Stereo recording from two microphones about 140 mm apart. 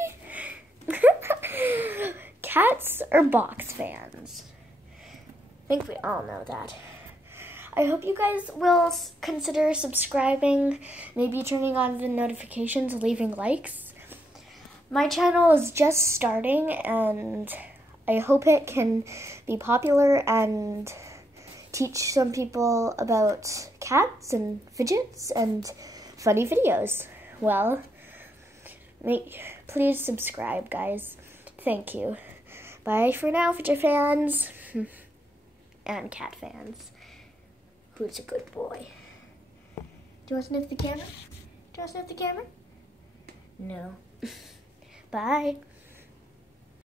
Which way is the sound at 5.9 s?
10° right (ahead or behind).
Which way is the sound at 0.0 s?
10° right (ahead or behind).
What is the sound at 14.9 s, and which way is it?
A woman's voice, centre (ahead or behind).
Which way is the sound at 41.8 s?
25° left (ahead or behind).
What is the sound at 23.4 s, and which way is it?
A woman's voice, 20° right (ahead or behind).